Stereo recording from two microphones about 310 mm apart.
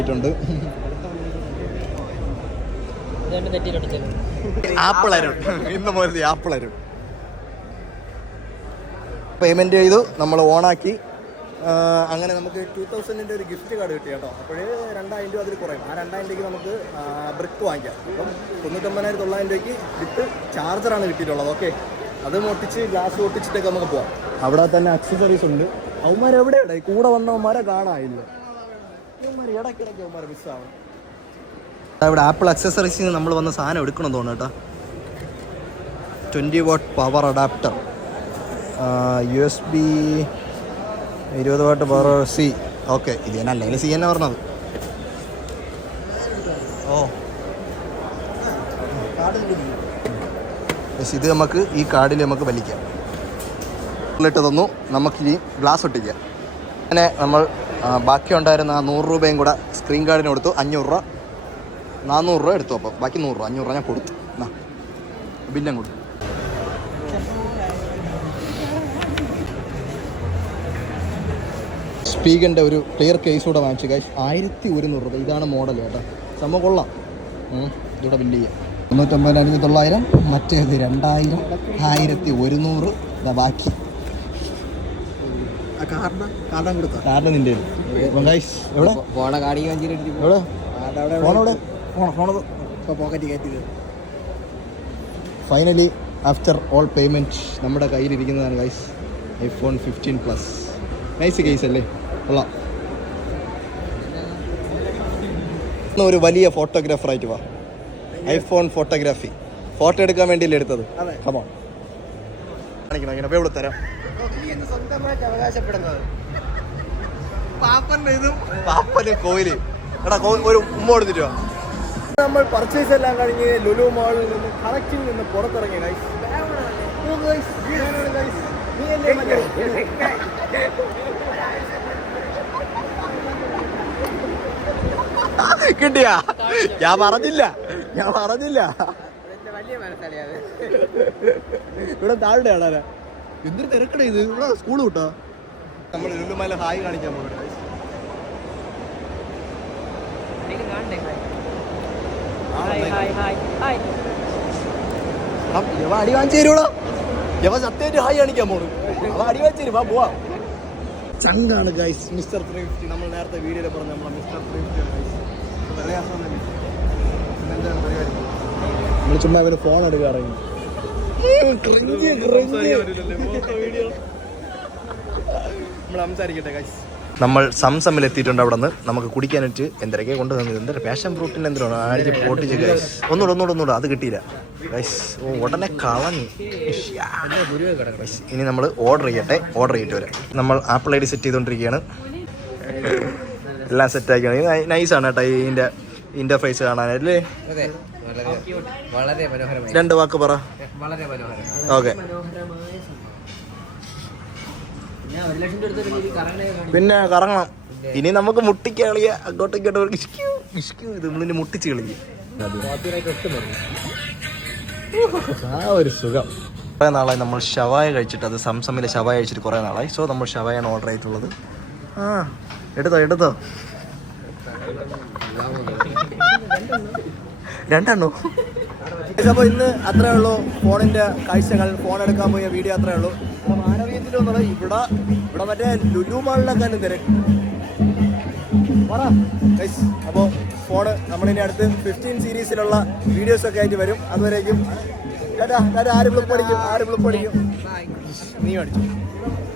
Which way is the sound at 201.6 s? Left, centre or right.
Centre.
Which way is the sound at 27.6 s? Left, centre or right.
Right.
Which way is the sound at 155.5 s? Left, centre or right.
Centre.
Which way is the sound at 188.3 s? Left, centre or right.
Centre.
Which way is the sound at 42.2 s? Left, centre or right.
Centre.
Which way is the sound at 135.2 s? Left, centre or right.
Centre.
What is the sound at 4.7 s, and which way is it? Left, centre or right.
A man's voice, centre.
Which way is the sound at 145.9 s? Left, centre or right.
Centre.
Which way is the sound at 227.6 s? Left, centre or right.
Centre.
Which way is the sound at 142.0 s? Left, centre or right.
Centre.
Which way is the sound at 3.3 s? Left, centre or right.
Right.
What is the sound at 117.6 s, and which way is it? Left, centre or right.
A man's voice, right.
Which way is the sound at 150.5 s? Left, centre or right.
Centre.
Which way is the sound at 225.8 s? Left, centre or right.
Centre.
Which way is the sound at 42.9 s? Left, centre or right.
Centre.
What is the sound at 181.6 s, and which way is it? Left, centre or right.
Speech, centre.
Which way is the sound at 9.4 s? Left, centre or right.
Centre.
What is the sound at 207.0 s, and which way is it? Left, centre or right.
A man's voice, centre.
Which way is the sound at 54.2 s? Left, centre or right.
Centre.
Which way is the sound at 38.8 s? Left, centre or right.
Centre.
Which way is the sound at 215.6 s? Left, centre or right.
Centre.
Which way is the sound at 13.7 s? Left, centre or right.
Centre.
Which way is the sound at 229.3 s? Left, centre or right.
Centre.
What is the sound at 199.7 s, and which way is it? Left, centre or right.
Speech, centre.